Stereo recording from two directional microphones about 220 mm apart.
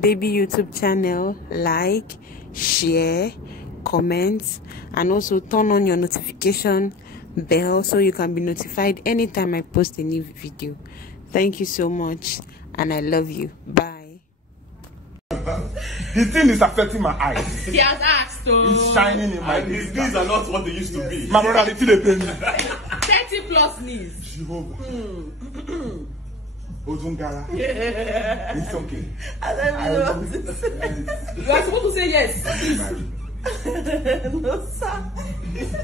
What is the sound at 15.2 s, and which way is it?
Chuckle, centre (ahead or behind).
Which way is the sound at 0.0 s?
45° left (ahead or behind).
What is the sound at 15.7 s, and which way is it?
Speech, centre (ahead or behind).